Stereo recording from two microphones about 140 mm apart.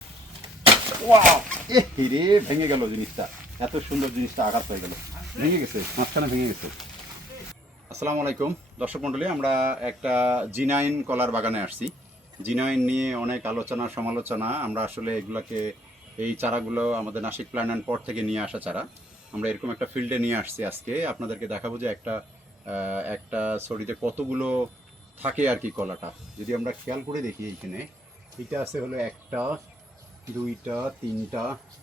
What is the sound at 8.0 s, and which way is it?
Speech, 15° right (ahead or behind).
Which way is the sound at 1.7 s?
30° right (ahead or behind).